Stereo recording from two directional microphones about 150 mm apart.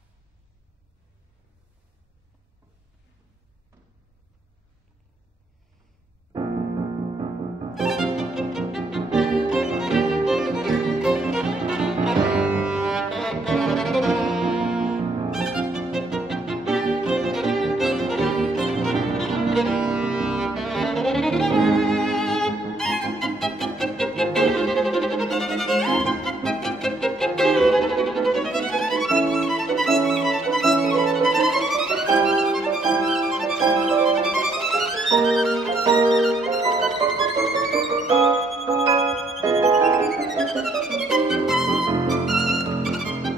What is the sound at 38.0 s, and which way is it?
Music, 40° right (ahead or behind).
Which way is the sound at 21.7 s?
Centre (ahead or behind).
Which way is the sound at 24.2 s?
Centre (ahead or behind).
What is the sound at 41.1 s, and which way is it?
Violin, centre (ahead or behind).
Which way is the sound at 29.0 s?
Centre (ahead or behind).